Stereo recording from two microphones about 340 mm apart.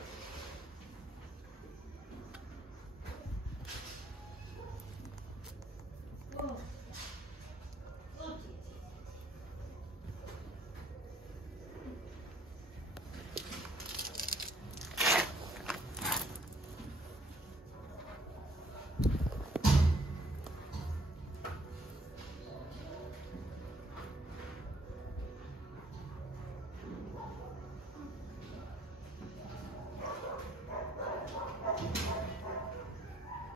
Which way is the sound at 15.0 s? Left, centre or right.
Centre.